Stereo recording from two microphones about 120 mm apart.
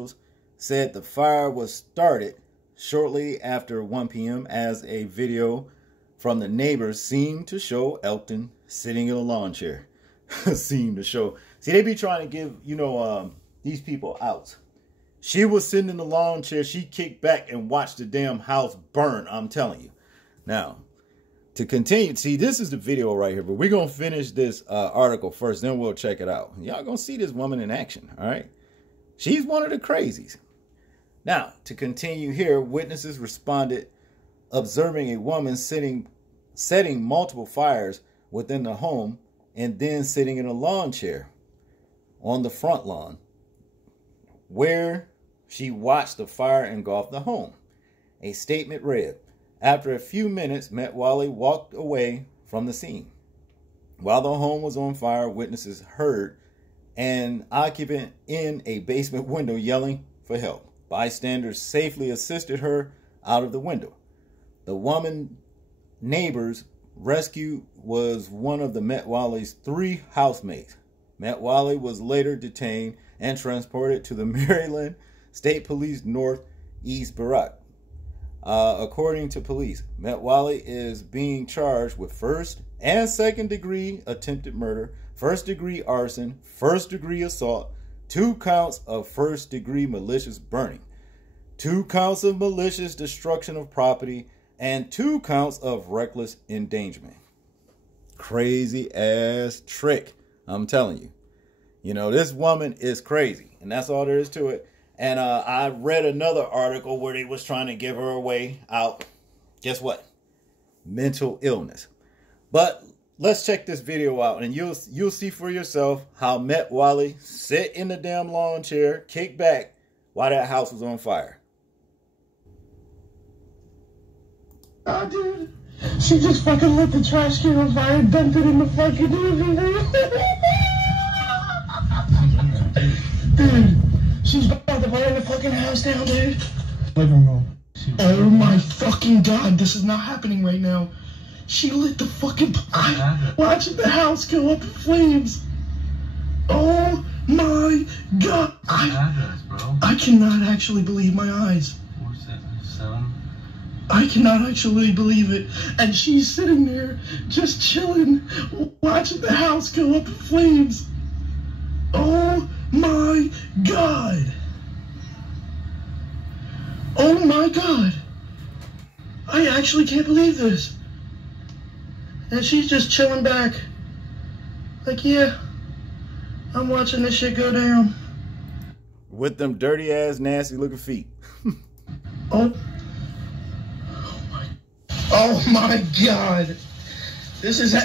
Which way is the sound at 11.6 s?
25° right (ahead or behind).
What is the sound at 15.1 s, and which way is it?
Speech, 20° right (ahead or behind).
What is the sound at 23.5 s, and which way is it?
Speech, 55° right (ahead or behind).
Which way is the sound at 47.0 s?
20° right (ahead or behind).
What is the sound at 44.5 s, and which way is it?
Speech, 20° right (ahead or behind).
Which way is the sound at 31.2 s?
5° right (ahead or behind).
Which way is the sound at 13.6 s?
35° right (ahead or behind).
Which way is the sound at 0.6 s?
25° right (ahead or behind).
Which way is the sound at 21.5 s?
45° right (ahead or behind).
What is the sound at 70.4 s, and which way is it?
Speech, 20° right (ahead or behind).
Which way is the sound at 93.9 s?
25° right (ahead or behind).